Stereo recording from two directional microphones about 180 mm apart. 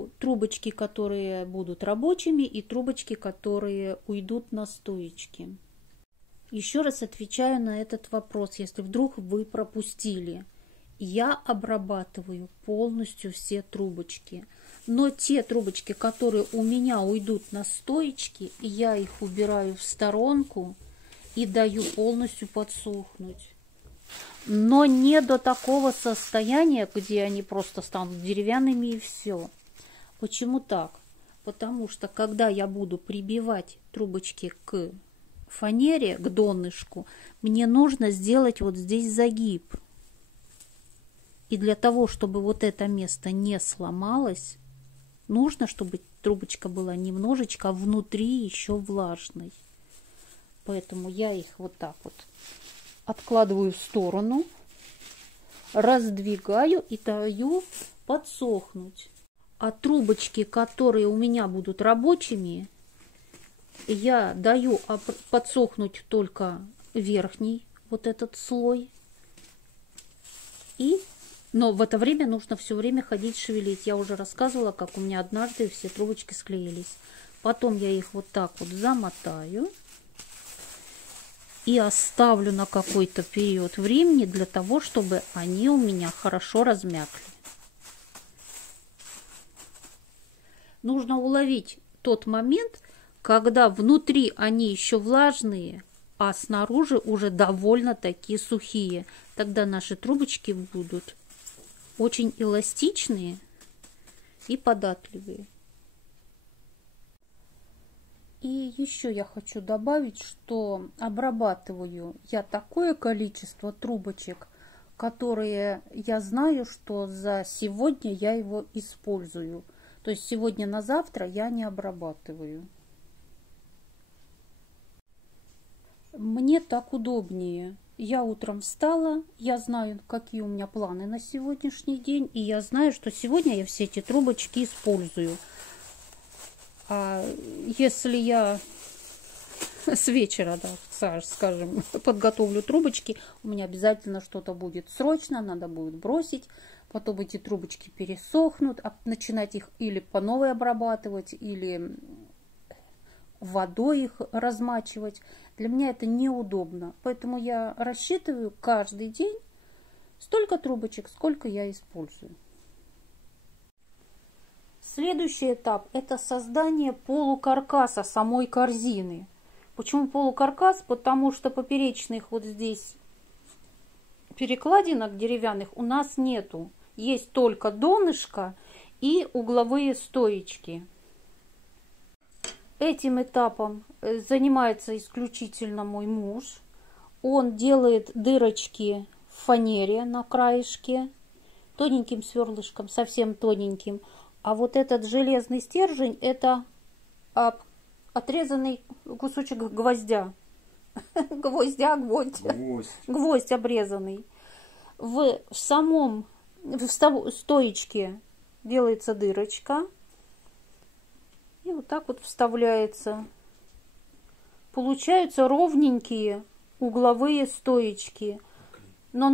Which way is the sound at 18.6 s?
85° left.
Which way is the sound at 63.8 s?
80° left.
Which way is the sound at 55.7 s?
20° right (ahead or behind).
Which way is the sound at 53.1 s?
15° right (ahead or behind).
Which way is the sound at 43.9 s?
45° left (ahead or behind).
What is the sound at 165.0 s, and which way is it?
A woman's voice, 10° left (ahead or behind).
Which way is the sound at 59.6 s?
60° left (ahead or behind).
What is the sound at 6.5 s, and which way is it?
Speech, 40° left (ahead or behind).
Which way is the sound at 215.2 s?
Centre (ahead or behind).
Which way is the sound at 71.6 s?
75° left (ahead or behind).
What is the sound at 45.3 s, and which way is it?
Speech, 45° left (ahead or behind).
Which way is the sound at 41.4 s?
50° left (ahead or behind).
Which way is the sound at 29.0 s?
15° left (ahead or behind).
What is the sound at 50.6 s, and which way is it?
Speech, 35° left (ahead or behind).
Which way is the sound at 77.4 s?
70° left (ahead or behind).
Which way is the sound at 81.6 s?
90° left.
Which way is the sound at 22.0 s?
70° left (ahead or behind).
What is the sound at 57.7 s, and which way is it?
Speech, 40° left (ahead or behind).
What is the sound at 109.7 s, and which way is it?
A woman's voice, 20° left (ahead or behind).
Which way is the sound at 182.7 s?
10° left (ahead or behind).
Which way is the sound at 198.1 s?
20° left (ahead or behind).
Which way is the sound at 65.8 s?
90° left.